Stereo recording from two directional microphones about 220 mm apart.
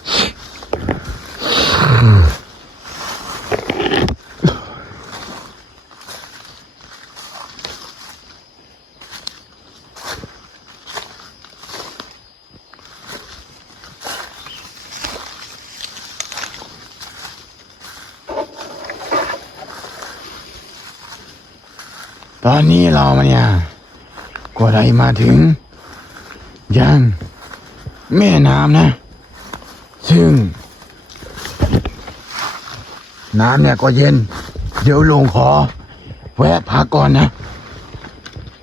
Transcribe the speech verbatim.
ตอนนี้เราเนี่ยก็ได้มาถึงยังแม่น้ำนะซึ่งน้ำเนี่ยก็เย็นเดี๋ยวลงขอแวะพักก่อนนะ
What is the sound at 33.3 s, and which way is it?
Speech, 10° right (ahead or behind).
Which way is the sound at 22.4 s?
10° right (ahead or behind).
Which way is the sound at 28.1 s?
5° right (ahead or behind).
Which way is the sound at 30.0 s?
10° right (ahead or behind).